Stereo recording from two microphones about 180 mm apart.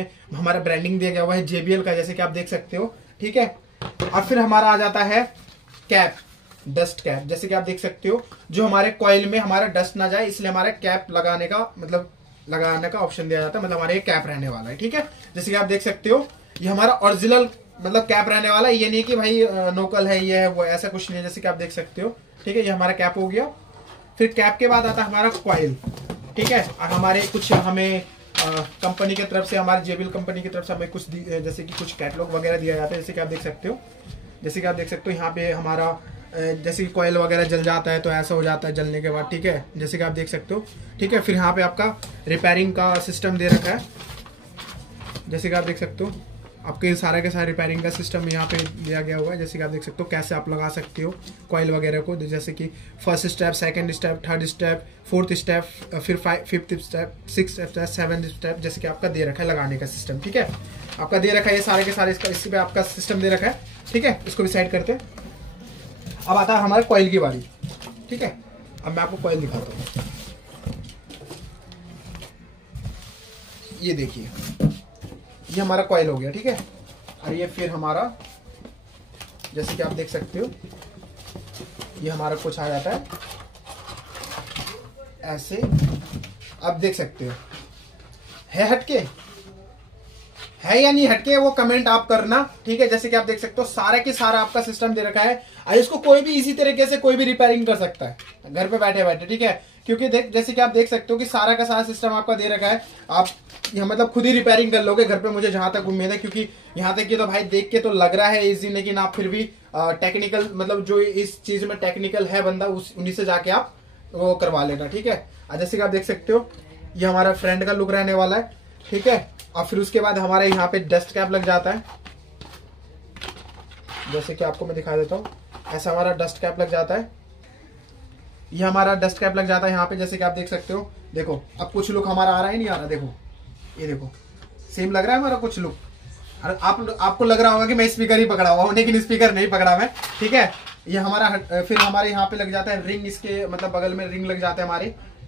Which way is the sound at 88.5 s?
20° right (ahead or behind).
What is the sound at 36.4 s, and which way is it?
Speech, 65° right (ahead or behind).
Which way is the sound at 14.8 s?
45° right (ahead or behind).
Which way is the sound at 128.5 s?
20° right (ahead or behind).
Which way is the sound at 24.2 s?
45° right (ahead or behind).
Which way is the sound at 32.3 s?
45° right (ahead or behind).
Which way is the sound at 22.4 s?
50° right (ahead or behind).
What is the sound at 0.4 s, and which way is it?
Speech, 50° right (ahead or behind).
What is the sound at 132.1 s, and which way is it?
Speech, 15° right (ahead or behind).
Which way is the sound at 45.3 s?
60° right (ahead or behind).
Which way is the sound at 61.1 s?
55° right (ahead or behind).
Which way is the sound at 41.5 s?
75° right (ahead or behind).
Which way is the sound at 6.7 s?
35° right (ahead or behind).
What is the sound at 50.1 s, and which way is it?
Speech, 80° right.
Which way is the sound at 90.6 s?
20° right (ahead or behind).